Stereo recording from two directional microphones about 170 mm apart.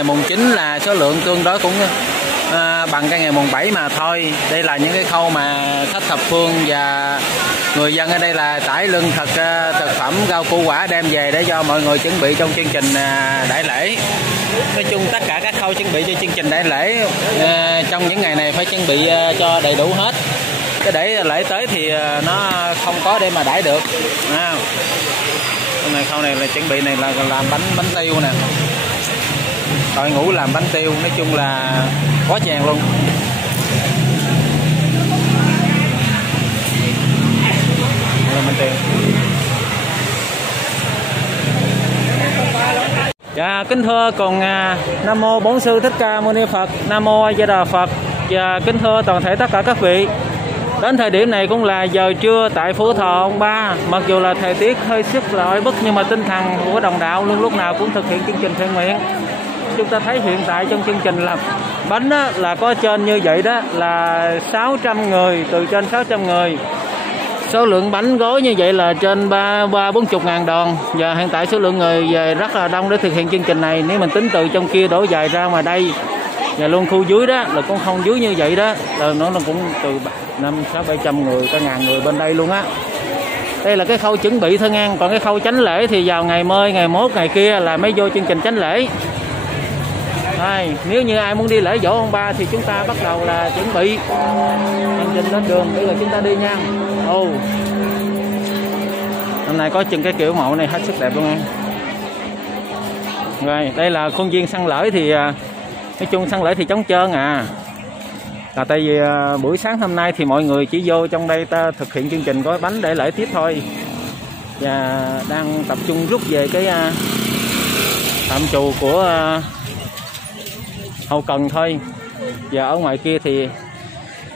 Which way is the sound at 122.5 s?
25° left (ahead or behind).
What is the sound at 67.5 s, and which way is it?
Speech, 10° right (ahead or behind).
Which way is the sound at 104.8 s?
10° right (ahead or behind).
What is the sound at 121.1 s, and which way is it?
Speech, 10° left (ahead or behind).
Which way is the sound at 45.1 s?
20° right (ahead or behind).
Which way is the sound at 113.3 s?
10° left (ahead or behind).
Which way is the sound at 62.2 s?
5° right (ahead or behind).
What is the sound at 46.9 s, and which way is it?
Speech, 5° right (ahead or behind).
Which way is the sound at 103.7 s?
Centre (ahead or behind).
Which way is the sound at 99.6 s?
Centre (ahead or behind).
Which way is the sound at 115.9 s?
25° left (ahead or behind).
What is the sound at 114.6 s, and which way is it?
Speech, 15° left (ahead or behind).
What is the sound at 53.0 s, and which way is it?
Speech, 10° right (ahead or behind).